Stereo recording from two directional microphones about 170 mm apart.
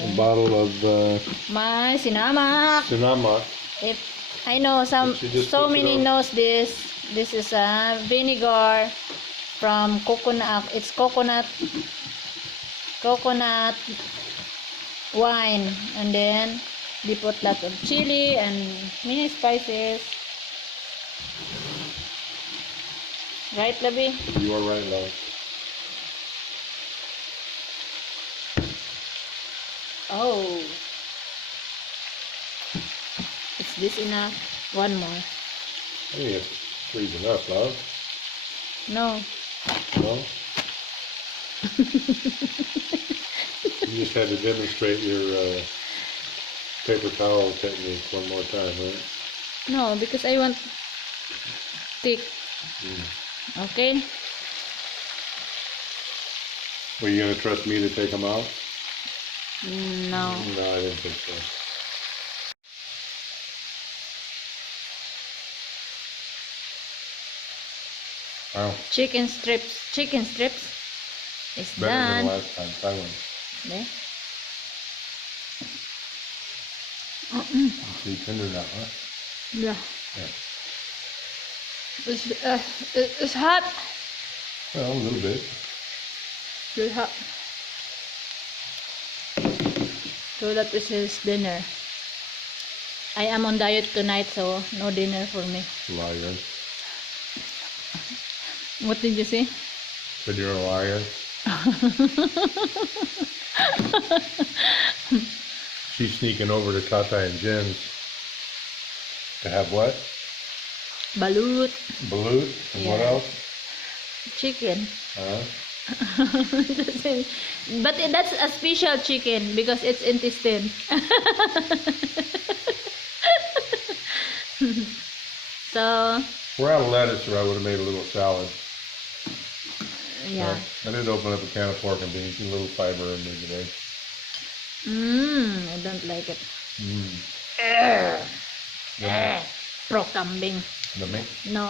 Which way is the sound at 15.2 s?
20° left (ahead or behind).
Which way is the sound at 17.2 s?
25° left (ahead or behind).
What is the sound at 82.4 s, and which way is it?
Frying, 5° left (ahead or behind).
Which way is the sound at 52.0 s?
25° left (ahead or behind).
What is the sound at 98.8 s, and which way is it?
Frying, 10° left (ahead or behind).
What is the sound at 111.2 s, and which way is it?
Speech, 5° right (ahead or behind).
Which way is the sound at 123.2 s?
10° right (ahead or behind).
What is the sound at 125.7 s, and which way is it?
Speech, 10° right (ahead or behind).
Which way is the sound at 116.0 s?
10° right (ahead or behind).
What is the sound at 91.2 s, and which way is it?
Frying, 5° right (ahead or behind).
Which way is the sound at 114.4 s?
10° right (ahead or behind).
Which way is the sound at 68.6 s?
5° right (ahead or behind).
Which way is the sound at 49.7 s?
25° left (ahead or behind).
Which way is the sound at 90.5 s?
10° right (ahead or behind).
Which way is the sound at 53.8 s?
30° left (ahead or behind).